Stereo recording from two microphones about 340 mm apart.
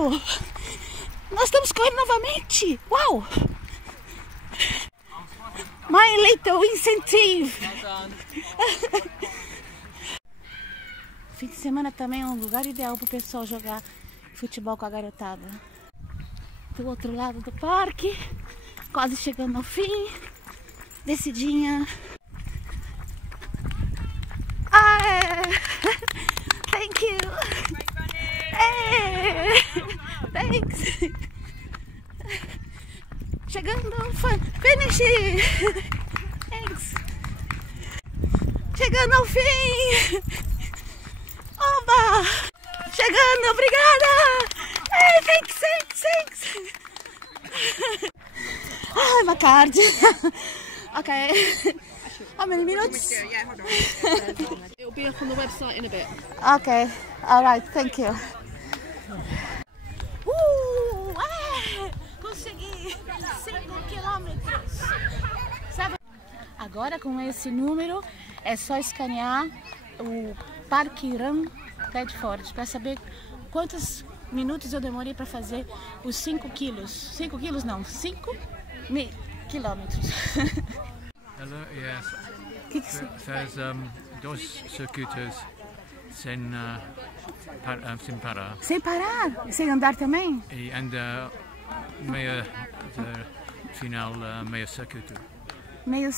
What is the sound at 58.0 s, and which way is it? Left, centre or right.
A woman's voice, left.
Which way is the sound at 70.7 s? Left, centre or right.
Centre.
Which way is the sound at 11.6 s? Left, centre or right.
Centre.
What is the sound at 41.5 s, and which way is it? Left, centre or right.
Speech, centre.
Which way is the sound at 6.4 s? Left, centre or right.
Centre.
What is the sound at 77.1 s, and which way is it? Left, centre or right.
Speech, centre.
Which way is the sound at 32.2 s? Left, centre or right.
Centre.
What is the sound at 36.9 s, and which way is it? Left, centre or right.
Run, centre.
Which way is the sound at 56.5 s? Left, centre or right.
Centre.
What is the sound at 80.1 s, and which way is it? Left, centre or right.
Speech, centre.